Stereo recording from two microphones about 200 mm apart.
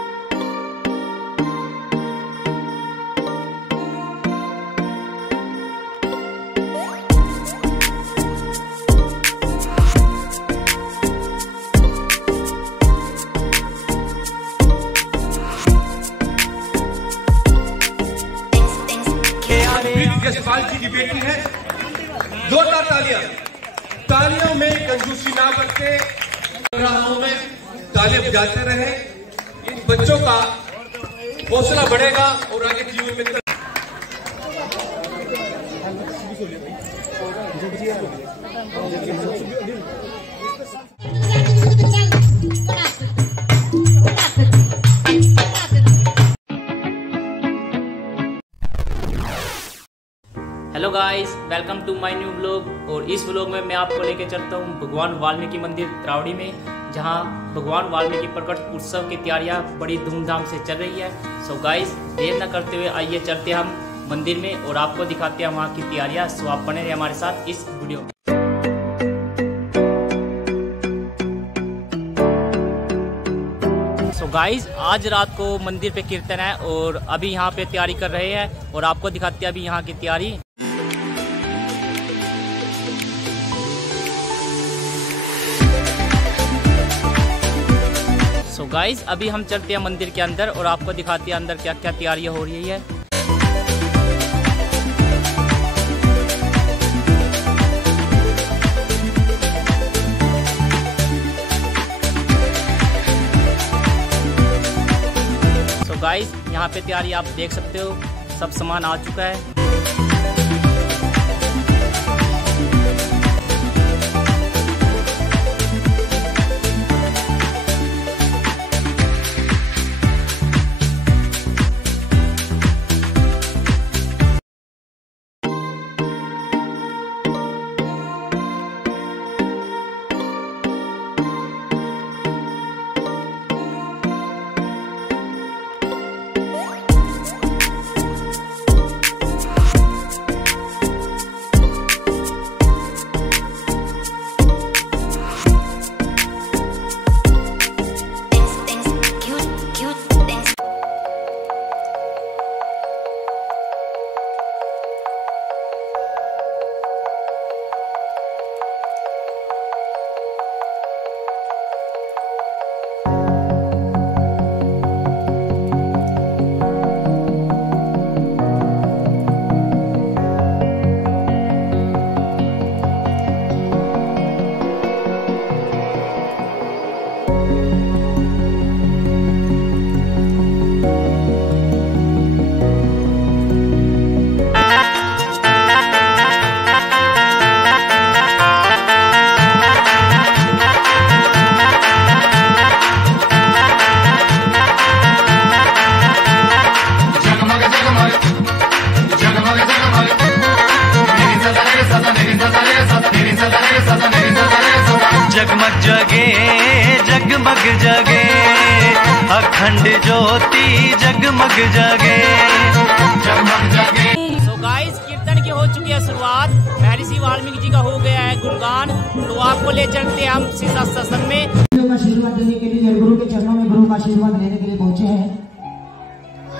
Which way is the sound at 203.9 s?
Centre (ahead or behind).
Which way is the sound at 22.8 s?
15° right (ahead or behind).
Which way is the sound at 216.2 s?
Centre (ahead or behind).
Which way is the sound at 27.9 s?
15° right (ahead or behind).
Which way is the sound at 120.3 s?
Centre (ahead or behind).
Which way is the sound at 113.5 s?
Centre (ahead or behind).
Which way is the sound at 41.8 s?
20° left (ahead or behind).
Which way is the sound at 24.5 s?
15° right (ahead or behind).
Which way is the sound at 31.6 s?
10° right (ahead or behind).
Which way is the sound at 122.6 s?
Centre (ahead or behind).